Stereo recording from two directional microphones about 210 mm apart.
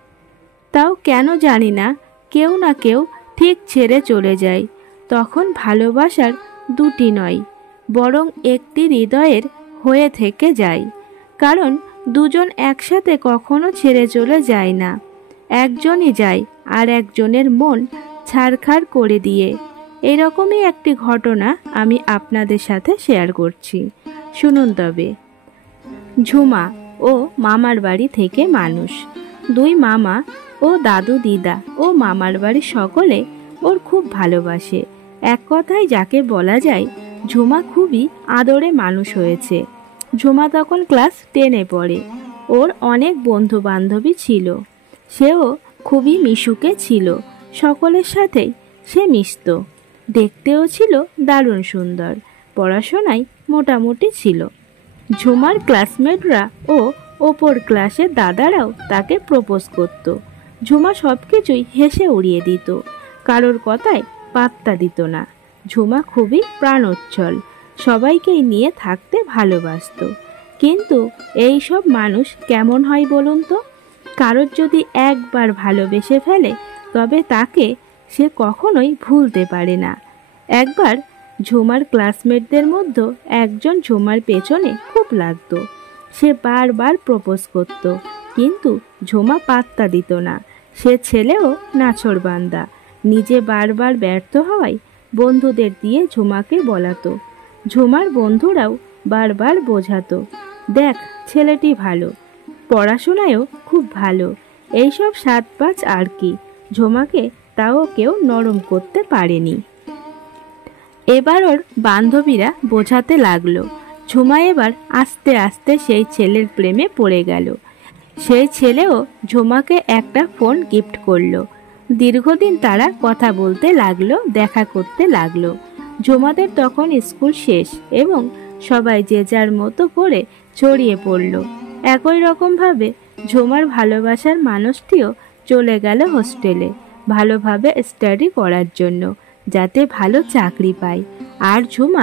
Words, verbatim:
তাও কেন জানি না কেউ না কেউ ঠিক ছেড়ে চলে যায়। তখন ভালোবাসার দুটি নয় বরং একটি হৃদয়ের হয়ে থেকে যায়, কারণ দুজন একসাথে কখনো ছেড়ে চলে যায় না, একজনই যায় আর একজনের মন ছারখার করে দিয়ে। এরকমই একটি ঘটনা আমি আপনাদের সাথে শেয়ার করছি, শুনুন তবে। ঝুমা ও মামার বাড়ি থেকে মানুষ। দুই মামা ও দাদু দিদা ও মামার বাড়ির সকলে ওর খুব ভালোবাসে। এক কথায় যাকে বলা যায় ঝুমা খুবই আদরে মানুষ হয়েছে। ঝুমা তখন ক্লাস টেনে পড়ে। ওর অনেক বন্ধু বান্ধবী ছিল, সেও খুবই মিশুকে ছিল, সকলের সাথেই সে মিশত। দেখতেও ছিল দারুণ সুন্দর, পড়াশোনায় মোটামুটি ছিল। ঝুমার ক্লাসমেটরা ও ওপর ক্লাসের দাদারাও তাকে প্রপোজ করত। ঝুমা সব কিছুই হেসে উড়িয়ে দিত, কারোর কথায় পাত্তা দিত না। ঝুমা খুবই প্রাণোচ্ছল, সবাইকেই নিয়ে থাকতে ভালোবাসত। কিন্তু এই সব মানুষ কেমন হয় বলুন তো? কারোর যদি একবার ভালোবেসে ফেলে তবে তাকে সে কখনোই ভুলতে পারে না। একবার ঝুমার ক্লাসমেটদের মধ্যে একজন ঝুমার পেছনে খুব লাগতো। সে বারবার প্রপোজ করত, কিন্তু ঝুমা পাত্তা দিত না। সে ছেলেও নাছোড়বান্দা, নিজে বারবার ব্যর্থ হওয়ায় বন্ধুদের দিয়ে ঝুমাকে বলাতো। ঝুমার বন্ধুরাও বারবার বোঝাতো, দেখ ছেলেটি ভালো, পড়াশোনায়ও খুব ভালো, এইসব সাত পাঁচ আর কি। ঝুমাকে তাও কেউ নরম করতে পারেনি। এবার ওর বান্ধবীরা বোঝাতে লাগলো। ঝুমা এবার আস্তে আস্তে সেই ছেলের প্রেমে পড়ে গেল। সেই ছেলেও ঝুমাকে একটা ফোন গিফট করলো। দীর্ঘদিন তারা কথা বলতে লাগলো, দেখা করতে লাগলো। ঝুমাদের তখন স্কুল শেষ এবং সবাই যে যার মতো করে ছড়িয়ে পড়ল। একই রকমভাবে ঝুমার ভালোবাসার মানুষটিও চলে গেল হোস্টেলে ভালোভাবে স্টাডি করার জন্য, যাতে ভালো চাকরি পায়। আর ঝুমা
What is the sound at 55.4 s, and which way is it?
Speech, 65° right (ahead or behind).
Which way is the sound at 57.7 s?
70° right (ahead or behind).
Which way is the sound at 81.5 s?
70° right (ahead or behind).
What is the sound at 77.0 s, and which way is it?
Speech, 65° right (ahead or behind).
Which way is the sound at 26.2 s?
65° right (ahead or behind).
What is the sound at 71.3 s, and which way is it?
Speech, 65° right (ahead or behind).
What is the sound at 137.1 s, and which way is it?
Speech, 65° right (ahead or behind).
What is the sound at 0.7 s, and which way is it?
Speech, 60° right (ahead or behind).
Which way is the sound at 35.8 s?
65° right (ahead or behind).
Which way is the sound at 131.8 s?
60° right (ahead or behind).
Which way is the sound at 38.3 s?
65° right (ahead or behind).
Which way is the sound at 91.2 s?
65° right (ahead or behind).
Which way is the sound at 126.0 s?
65° right (ahead or behind).